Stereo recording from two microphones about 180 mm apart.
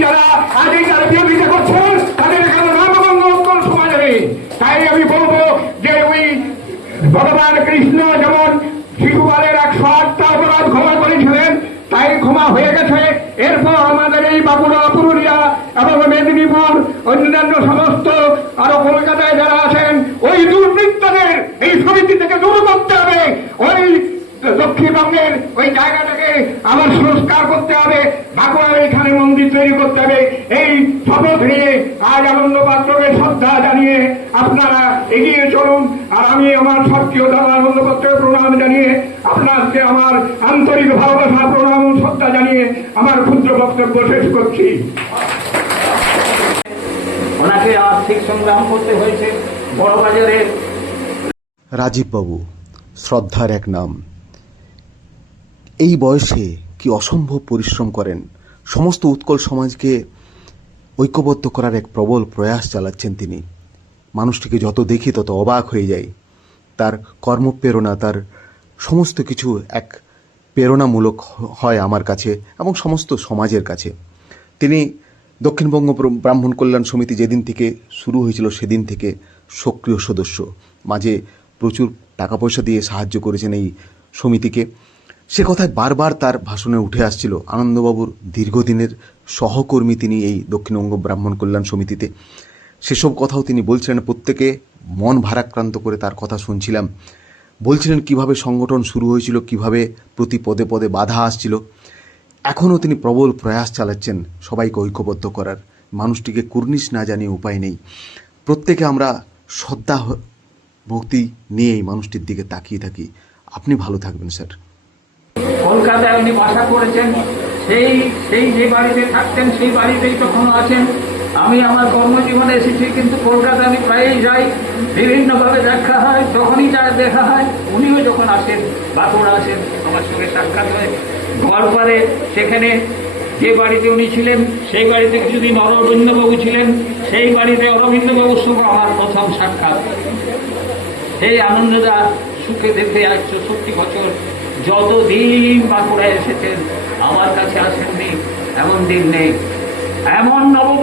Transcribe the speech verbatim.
যারা আগে যারা বিরোধিতা করছেন তাদের এখানে নামগন্ধ উত্তর শোনা যাবে। তাই আমি বলবো যে ওই ভগবান কৃষ্ণ যেমন শিশুপালের একশো আটটা অপরাধ ক্ষমা করেছিলেন, তাই ক্ষমা হয়ে গেছে। এরপর আমাদের এই বাঁকুড়া, পুরুলিয়া এবং মেদিনীপুর অন্যান্য সমস্ত আরো কলকাতায় যারা আছেন ওই দুর্বৃত্তদের এই সমিতি থেকে দূর করতে হবে। ওই দক্ষিণবঙ্গের ওই জায়গাটাকে আবার সংস্কার করতে হবে, বাঁকুড়ার এখানে মন্দির তৈরি করতে হবে। এই শপথ নিয়ে আজ আনন্দ পাত্রকে শ্রদ্ধা জানিয়ে আপনারা এগিয়ে চলুন। আর আমি আমার সক্রিয় দাদা আনন্দ পাত্রকে প্রণাম জানিয়ে আপনাকে আমার আন্তরিক ভালোবাসা, প্রণাম, শ্রদ্ধা জানিয়ে আমার ক্ষুদ্র বক্তব্য শেষ করছি। ওনাকে আর্থিক সংগ্রাম করতে হয়েছে বড়বাজারে। রাজীববাবু শ্রদ্ধার এক নাম। এই বয়সে কি অসম্ভব পরিশ্রম করেন, সমস্ত উৎকল সমাজকে ঐক্যবদ্ধ করার এক প্রবল প্রয়াস চালাচ্ছেন তিনি। মানুষটিকে যত দেখি তত অবাক হয়ে যাই। তার কর্মপ্রেরণা, তার সমস্ত কিছু এক প্রেরণামূলক হয় আমার কাছে এবং সমস্ত সমাজের কাছে। তিনি দক্ষিণবঙ্গ ব্রাহ্মণ কল্যাণ সমিতি যেদিন থেকে শুরু হয়েছিল সেদিন থেকে সক্রিয় সদস্য, মাঝে প্রচুর টাকা পয়সা দিয়ে সাহায্য করেছেন এই সমিতিকে। সে কথায় বারবার তার ভাষণে উঠে আসছিল। আনন্দবাবুর দীর্ঘদিনের সহকর্মী তিনি এই দক্ষিণবঙ্গ ব্রাহ্মণ কল্যাণ সমিতিতে। সেসব কথাও তিনি বলছিলেন, প্রত্যেকে মন ভারাক্রান্ত করে তার কথা শুনছিলাম। বলছিলেন কিভাবে সংগঠন শুরু হয়েছিল, কিভাবে প্রতি পদে পদে বাধা আসছিল। এখনও তিনি প্রবল প্রয়াস চালাচ্ছেন সবাইকে ঐক্যবদ্ধ করার। মানুষটিকে কুর্নিশ না জানিয়ে উপায় নেই। প্রত্যেকে আমরা শ্রদ্ধা ভক্তি নিয়ে এই মানুষটির দিকে তাকিয়ে থাকি। আপনি ভালো থাকবেন স্যার। কলকাতায় উনি বাসা করেছেন, সেই সেই যে বাড়িতে থাকতেন সেই বাড়িতেই তখন আছেন। আমি আমার কর্মজীবনে এসেছি, কিন্তু কলকাতা আমি প্রায়ই যাই, বিভিন্নভাবে দেখা হয়, যখনই যা দেখা হয় উনিও যখন আসেন, বাঁকুড়া আসেন, আমার সঙ্গে সাক্ষাৎ হয়। গড়পাড়ে সেখানে যে বাড়িতে উনি ছিলেন সেই বাড়িতে কিছুদিন অরবিন্দবাবু ছিলেন, সেই বাড়িতে অরবিন্দবাবুর সঙ্গে আমার প্রথম সাক্ষাৎ। সেই আনন্দদা সুখে দেখতে একশো সত্যি বছর যতদিন বাঁকুড়ায় এসেছেন আমার কাছে আসেননি এমন দিন নেই, এমন নব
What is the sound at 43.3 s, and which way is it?
A man's voice, 45° right (ahead or behind).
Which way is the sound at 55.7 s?
25° right (ahead or behind).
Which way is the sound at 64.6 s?
10° right (ahead or behind).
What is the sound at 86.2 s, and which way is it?
A man's voice, 5° right (ahead or behind).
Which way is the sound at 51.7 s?
20° right (ahead or behind).